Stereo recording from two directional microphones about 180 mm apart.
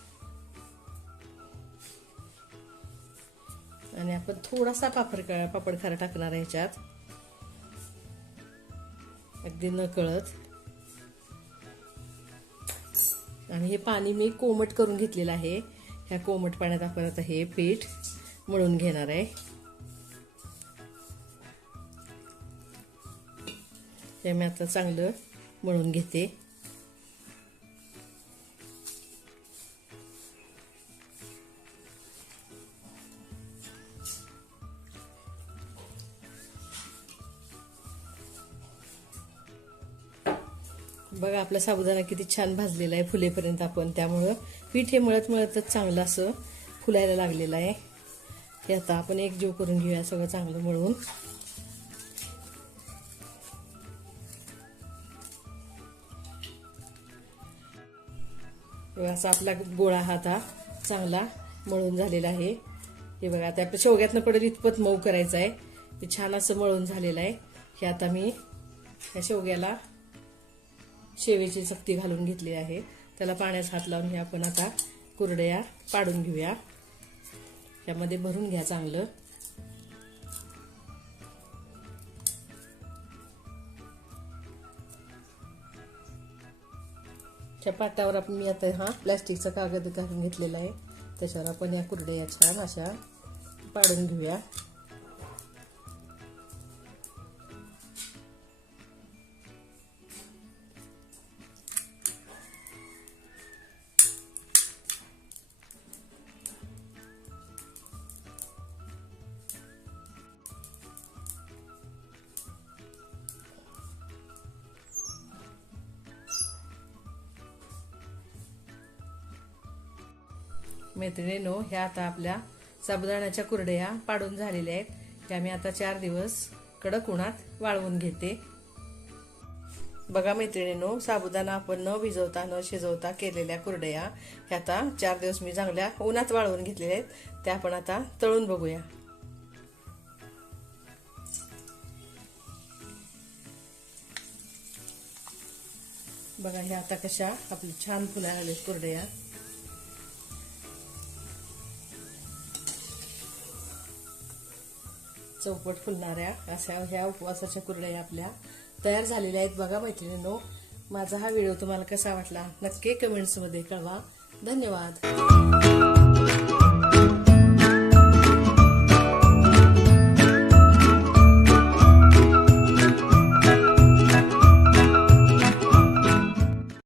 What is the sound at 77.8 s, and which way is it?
Speech, 35° right (ahead or behind).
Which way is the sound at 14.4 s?
20° right (ahead or behind).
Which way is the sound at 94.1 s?
20° right (ahead or behind).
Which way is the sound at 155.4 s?
35° right (ahead or behind).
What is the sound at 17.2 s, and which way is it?
Speech, 55° right (ahead or behind).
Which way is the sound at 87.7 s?
30° right (ahead or behind).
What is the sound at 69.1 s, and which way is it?
Speech, 35° right (ahead or behind).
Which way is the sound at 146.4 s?
35° right (ahead or behind).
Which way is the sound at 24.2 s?
50° right (ahead or behind).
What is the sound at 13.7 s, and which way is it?
Speech, 35° right (ahead or behind).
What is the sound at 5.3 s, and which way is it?
Speech, 35° right (ahead or behind).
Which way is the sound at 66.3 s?
35° right (ahead or behind).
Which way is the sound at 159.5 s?
20° right (ahead or behind).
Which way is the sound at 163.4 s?
30° right (ahead or behind).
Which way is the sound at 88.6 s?
20° right (ahead or behind).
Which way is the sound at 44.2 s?
35° right (ahead or behind).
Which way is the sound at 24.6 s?
35° right (ahead or behind).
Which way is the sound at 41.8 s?
35° right (ahead or behind).